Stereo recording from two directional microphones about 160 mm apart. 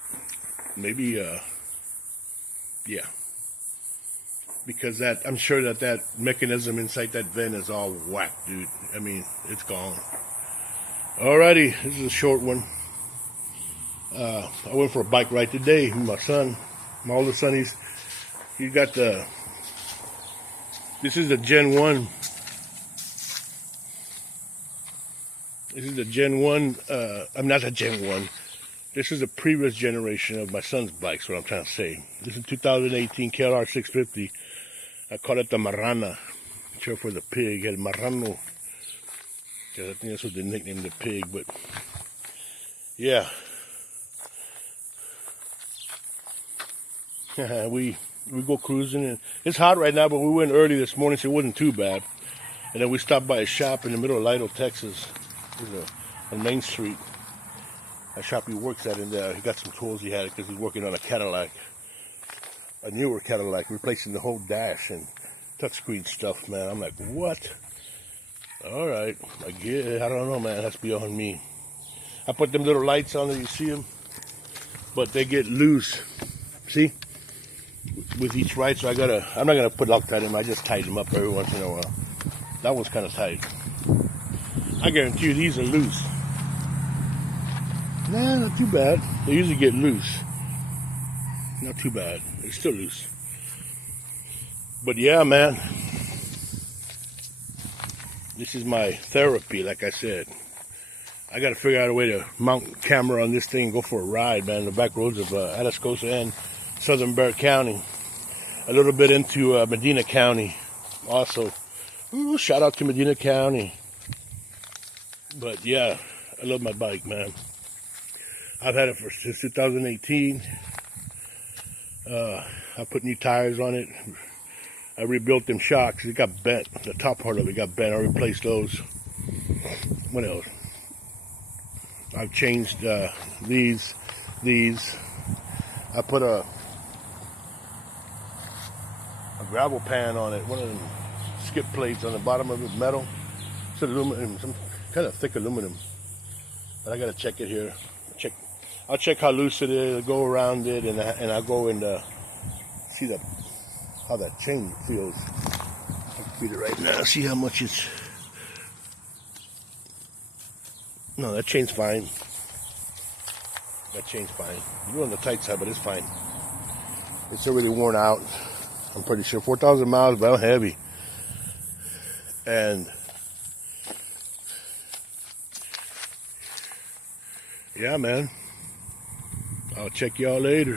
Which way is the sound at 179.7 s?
10° right (ahead or behind).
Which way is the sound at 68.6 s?
15° right (ahead or behind).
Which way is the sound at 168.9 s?
35° right (ahead or behind).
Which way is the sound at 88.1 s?
20° right (ahead or behind).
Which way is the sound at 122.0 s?
10° right (ahead or behind).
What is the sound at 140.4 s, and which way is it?
Speech, 10° left (ahead or behind).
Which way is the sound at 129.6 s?
15° right (ahead or behind).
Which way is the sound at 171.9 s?
15° right (ahead or behind).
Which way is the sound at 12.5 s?
15° right (ahead or behind).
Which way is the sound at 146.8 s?
Centre (ahead or behind).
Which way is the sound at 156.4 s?
20° right (ahead or behind).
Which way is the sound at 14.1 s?
Centre (ahead or behind).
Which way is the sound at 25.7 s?
Centre (ahead or behind).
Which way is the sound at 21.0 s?
10° right (ahead or behind).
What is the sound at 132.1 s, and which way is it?
Speech, 15° right (ahead or behind).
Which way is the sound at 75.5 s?
20° right (ahead or behind).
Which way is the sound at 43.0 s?
Centre (ahead or behind).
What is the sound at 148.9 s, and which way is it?
Speech, 10° right (ahead or behind).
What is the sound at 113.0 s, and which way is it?
Speech, 5° right (ahead or behind).